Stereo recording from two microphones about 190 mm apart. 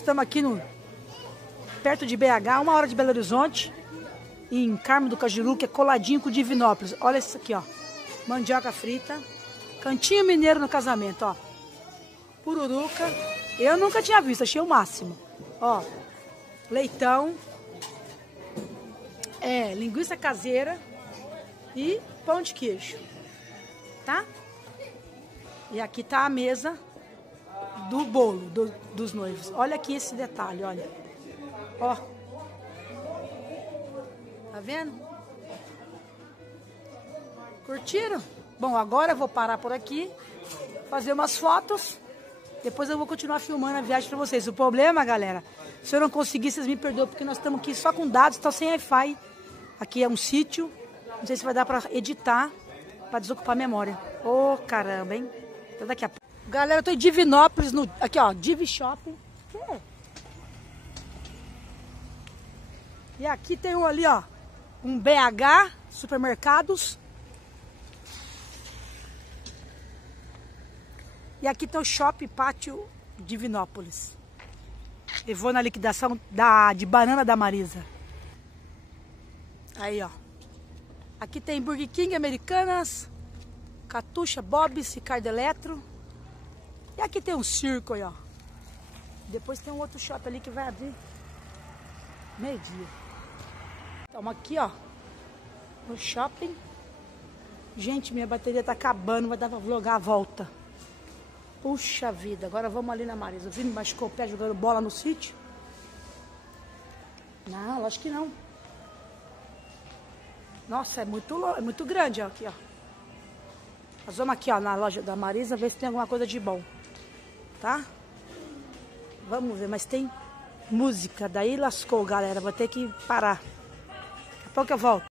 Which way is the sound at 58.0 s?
5° left (ahead or behind).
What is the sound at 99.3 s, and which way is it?
Speech, 30° left (ahead or behind).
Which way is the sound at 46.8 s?
25° left (ahead or behind).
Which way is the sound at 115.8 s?
Centre (ahead or behind).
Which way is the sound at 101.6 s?
15° left (ahead or behind).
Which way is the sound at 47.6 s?
5° left (ahead or behind).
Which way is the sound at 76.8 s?
15° left (ahead or behind).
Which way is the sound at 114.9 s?
15° right (ahead or behind).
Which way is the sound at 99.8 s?
15° left (ahead or behind).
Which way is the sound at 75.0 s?
15° left (ahead or behind).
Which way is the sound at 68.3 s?
35° right (ahead or behind).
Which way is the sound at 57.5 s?
20° left (ahead or behind).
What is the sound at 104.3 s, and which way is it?
Speech, 20° left (ahead or behind).